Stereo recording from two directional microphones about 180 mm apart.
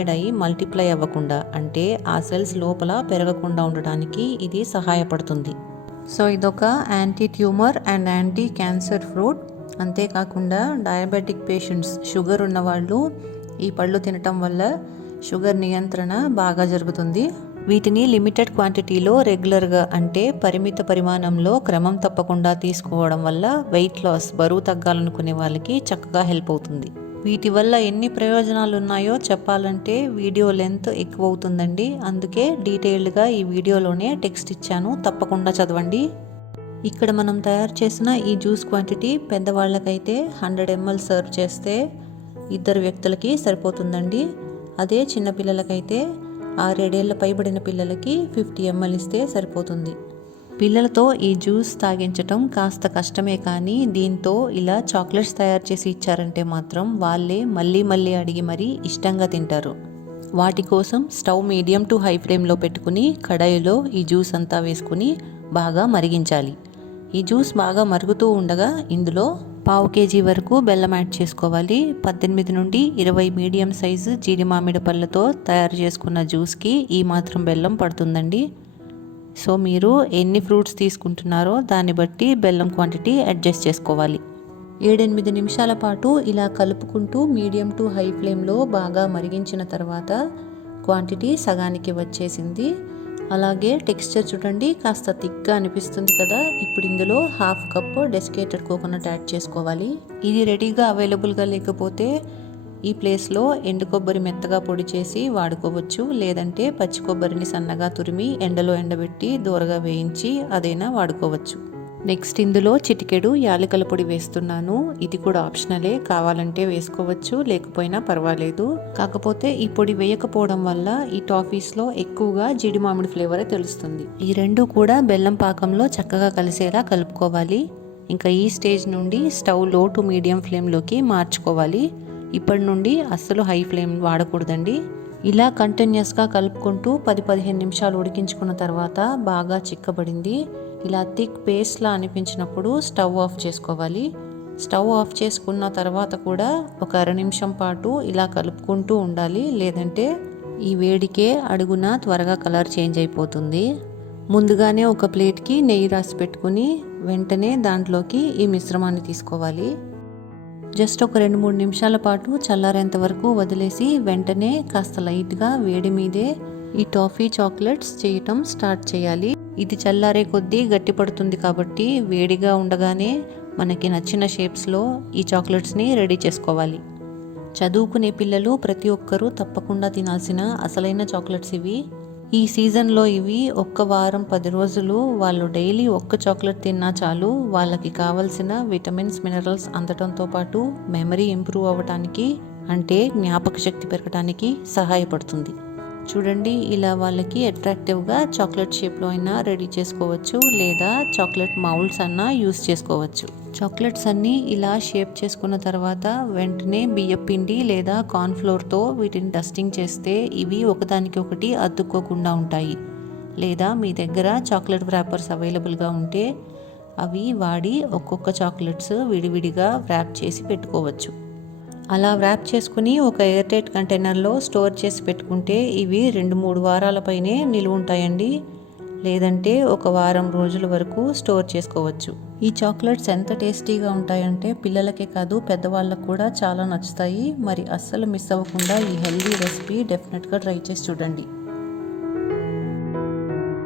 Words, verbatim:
అయ్యి మల్టిప్లై అవ్వకుండా, అంటే ఆ సెల్స్ లోపల పెరగకుండా ఉండడానికి ఇది సహాయపడుతుంది. సో ఇదొక anti tumour and anti cancer fruit. అంతేకాకుండా డయాబెటిక్ పేషెంట్స్, షుగర్ ఉన్నవాళ్ళు ఈ పళ్ళు తినటం వల్ల షుగర్ నియంత్రణ బాగా జరుగుతుంది. వీటిని లిమిటెడ్ క్వాంటిటీలో రెగ్యులర్గా, అంటే పరిమిత పరిమాణంలో క్రమం తప్పకుండా తీసుకోవడం వల్ల వెయిట్ లాస్, బరువు తగ్గాలనుకునే వాళ్ళకి చక్కగా హెల్ప్ అవుతుంది. వీటి వల్ల ఎన్ని ప్రయోజనాలు ఉన్నాయో చెప్పాలంటే వీడియో లెంత్ ఎక్కువ అవుతుందండి. అందుకే డీటెయిల్డ్గా ఈ వీడియోలోనే టెక్స్ట్ ఇచ్చాను, తప్పకుండా చదవండి. ఇక్కడ మనం తయారు చేసిన ఈ juice quantity పెద్దవాళ్ళకైతే hundred ML serve చేస్తే ఇద్దరు వ్యక్తులకి సరిపోతుందండి. అదే చిన్నపిల్లలకైతే ఆరేడేళ్ల పైబడిన పిల్లలకి ఫిఫ్టీ ఎంఎల్ ఇస్తే సరిపోతుంది. పిల్లలతో ఈ జ్యూస్ తాగించటం కాస్త కష్టమే, కానీ దీంతో ఇలా చాక్లెట్స్ తయారు చేసి ఇచ్చారంటే మాత్రం వాళ్ళే మళ్ళీ మళ్ళీ అడిగి మరీ ఇష్టంగా తింటారు. వాటి కోసం స్టవ్ మీడియం టు హై ఫ్లేమ్లో పెట్టుకుని కడాయిలో ఈ జ్యూస్ అంతా వేసుకుని బాగా మరిగించాలి. ఈ జ్యూస్ బాగా మరుగుతూ ఉండగా ఇందులో పావు కేజీ వరకు బెల్లం యాడ్ చేసుకోవాలి. పద్దెనిమిది నుండి ఇరవై మీడియం సైజు జీడి మామిడి పళ్ళతో తయారు చేసుకున్న జ్యూస్కి ఈ మాత్రం బెల్లం పడుతుందండి. సో మీరు ఎన్ని ఫ్రూట్స్ తీసుకుంటున్నారో దాన్ని బట్టి బెల్లం క్వాంటిటీ అడ్జస్ట్ చేసుకోవాలి. ఏడెనిమిది నిమిషాల పాటు ఇలా కలుపుకుంటూ మీడియం టు హై ఫ్లేమ్లో బాగా మరిగించిన తర్వాత క్వాంటిటీ సగానికి వచ్చేసింది. అలాగే టెక్స్చర్ చూడండి, కాస్త థిక్గా అనిపిస్తుంది కదా. ఇప్పుడు ఇందులో half cup desiccated coconut add చేసుకోవాలి. ఇది రెడీగా అవైలబుల్గా లేకపోతే ఈ ప్లేస్లో ఎండు కొబ్బరి మెత్తగా పొడి చేసి వాడుకోవచ్చు, లేదంటే పచ్చి కొబ్బరిని సన్నగా తురిమి ఎండలో ఎండబెట్టి దూరగా వేయించి అదైనా వాడుకోవచ్చు. నెక్స్ట్ ఇందులో చిటికెడు యాలకుల పొడి వేస్తున్నాను. ఇది కూడా ఆప్షనలే, కావాలంటే వేసుకోవచ్చు, లేకపోయినా పర్వాలేదు. కాకపోతే ఈ పొడి వేయకపోవడం వల్ల ఈ టాఫీస్లో ఎక్కువగా జీడి మామిడి ఫ్లేవరే తెలుస్తుంది. ఈ రెండు కూడా బెల్లం పాకంలో చక్కగా కలిసేలా కలుపుకోవాలి. ఇంకా ఈ స్టేజ్ నుండి స్టవ్ లో టు మీడియం ఫ్లేమ్లోకి మార్చుకోవాలి. ఇప్పటి నుండి అస్సలు హై ఫ్లేమ్ వాడకూడదండి. ఇలా కంటిన్యూస్గా కలుపుకుంటూ పది పదిహేను నిమిషాలు ఉడికించుకున్న తర్వాత బాగా చిక్కబడింది. ఇలా థిక్ పేస్ట్లా అనిపించినప్పుడు స్టవ్ ఆఫ్ చేసుకోవాలి. స్టవ్ ఆఫ్ చేసుకున్న తర్వాత కూడా ఒక అర నిమిషం పాటు ఇలా కలుపుకుంటూ ఉండాలి, లేదంటే ఈ వేడికే అడుగున త్వరగా కలర్ చేంజ్ అయిపోతుంది. ముందుగానే ఒక ప్లేట్కి నెయ్యి రాసి పెట్టుకుని వెంటనే దాంట్లోకి ఈ మిశ్రమాన్ని తీసుకోవాలి. జస్ట్ ఒక రెండు మూడు నిమిషాల పాటు చల్లారేంత వరకు వదిలేసి వెంటనే కాస్త లైట్గా వేడి మీదే ఈ టాఫీ చాక్లెట్స్ చేయటం స్టార్ట్ చేయాలి. ఇది చల్లారే కొద్దీ గట్టి పడుతుంది కాబట్టి వేడిగా ఉండగానే మనకి నచ్చిన షేప్స్లో ఈ చాక్లెట్స్ని రెడీ చేసుకోవాలి. చదువుకునే పిల్లలు ప్రతి ఒక్కరూ తప్పకుండా తినాల్సిన అసలైన చాక్లెట్స్ ఇవి. ఈ సీజన్లో ఇవి ఒక్క వారం పది రోజులు వాళ్ళు డైలీ ఒక్క చాక్లెట్ తిన్నా చాలు వాళ్ళకి కావాల్సిన విటమిన్స్, మినరల్స్ అందటంతో పాటు మెమరీ ఇంప్రూవ్ అవ్వడానికి, అంటే జ్ఞాపక శక్తి పెరగడానికి సహాయపడుతుంది. చూడండి, ఇలా వాళ్ళకి అట్రాక్టివ్గా చాక్లెట్ షేప్లో అయినా రెడీ చేసుకోవచ్చు, లేదా చాక్లెట్ మౌల్డ్స్ అన్నా యూస్ చేసుకోవచ్చు. చాక్లెట్స్ అన్నీ ఇలా షేప్ చేసుకున్న తర్వాత వెంటనే బియ్యం పిండి లేదా కార్న్ఫ్లోర్తో వీటిని డస్టింగ్ చేస్తే ఇవి ఒకదానికి ఒకటి అతుక్కోకుండా ఉంటాయి. లేదా మీ దగ్గర చాక్లెట్ వ్రాపర్స్ అవైలబుల్గా ఉంటే అవి వాడి ఒక్కొక్క చాక్లెట్స్ విడివిడిగా వ్రాప్ చేసి పెట్టుకోవచ్చు. అలా వ్రాప్ చేసుకుని ఒక ఎయిర్ టైట్ కంటైనర్లో స్టోర్ చేసి పెట్టుకుంటే ఇవి రెండు మూడు వారాల పైనే నిలువ ఉంటాయండి, లేదంటే ఒక వారం రోజుల వరకు స్టోర్ చేసుకోవచ్చు. ఈ చాక్లెట్స్ ఎంత టేస్టీగా ఉంటాయంటే పిల్లలకే కాదు పెద్దవాళ్ళకు కూడా చాలా నచ్చుతాయి. మరి అస్సలు మిస్ అవ్వకుండా ఈ హెల్దీ రెసిపీ డెఫినెట్గా ట్రై చేసి చూడండి.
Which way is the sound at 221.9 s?
45° left (ahead or behind).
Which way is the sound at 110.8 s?
35° left (ahead or behind).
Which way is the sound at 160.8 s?
45° left (ahead or behind).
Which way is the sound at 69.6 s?
50° left (ahead or behind).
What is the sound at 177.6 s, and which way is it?
Speech, 40° left (ahead or behind).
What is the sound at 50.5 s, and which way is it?
A woman's voice, 45° left (ahead or behind).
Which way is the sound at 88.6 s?
35° left (ahead or behind).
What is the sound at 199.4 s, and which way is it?
A woman's voice, 35° left (ahead or behind).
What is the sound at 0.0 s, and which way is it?
A woman's voice, 40° left (ahead or behind).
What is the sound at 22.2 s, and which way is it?
Speech, 35° left (ahead or behind).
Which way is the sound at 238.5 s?
Centre (ahead or behind).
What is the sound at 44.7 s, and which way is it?
A woman's voice, 35° left (ahead or behind).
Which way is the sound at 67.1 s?
45° left (ahead or behind).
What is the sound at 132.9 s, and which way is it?
A woman's voice, 40° left (ahead or behind).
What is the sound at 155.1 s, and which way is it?
A woman's voice, 45° left (ahead or behind).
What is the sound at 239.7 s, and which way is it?
A woman's voice, 35° left (ahead or behind).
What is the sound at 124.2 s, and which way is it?
A woman's voice, 45° left (ahead or behind).